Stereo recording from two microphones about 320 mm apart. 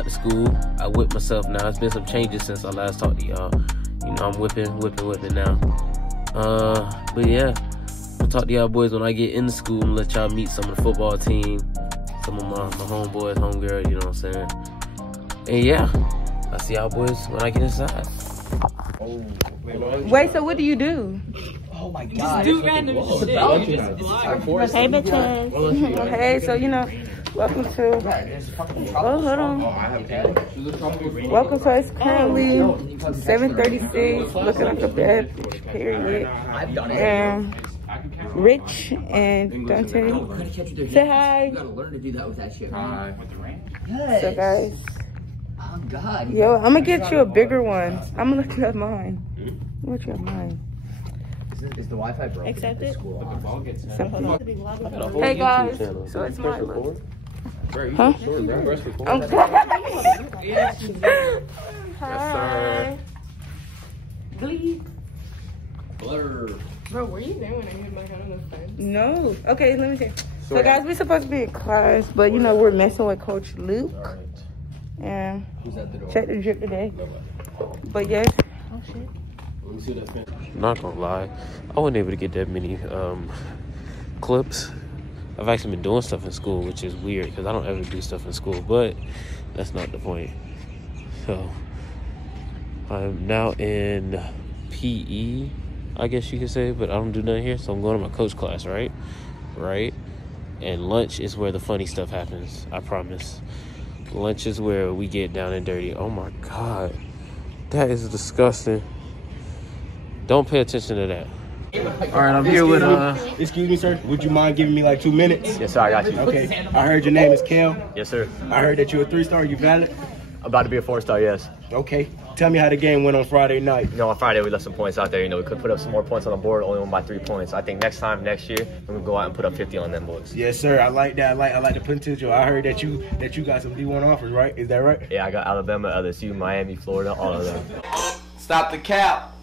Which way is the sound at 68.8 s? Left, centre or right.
Left.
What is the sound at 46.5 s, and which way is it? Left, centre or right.
A woman's voice, centre.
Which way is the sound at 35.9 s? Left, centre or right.
Right.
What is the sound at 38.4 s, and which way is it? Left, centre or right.
Speech, left.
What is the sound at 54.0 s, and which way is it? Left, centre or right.
Speech, centre.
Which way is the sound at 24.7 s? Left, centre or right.
Centre.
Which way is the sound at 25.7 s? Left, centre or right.
Centre.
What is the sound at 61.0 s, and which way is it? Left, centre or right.
A woman's voice, centre.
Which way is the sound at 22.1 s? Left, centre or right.
Right.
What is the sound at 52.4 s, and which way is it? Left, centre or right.
Speech, left.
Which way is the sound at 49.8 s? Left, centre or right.
Centre.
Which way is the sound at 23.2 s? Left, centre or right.
Right.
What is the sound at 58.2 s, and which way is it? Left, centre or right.
Speech, left.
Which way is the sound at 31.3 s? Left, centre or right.
Centre.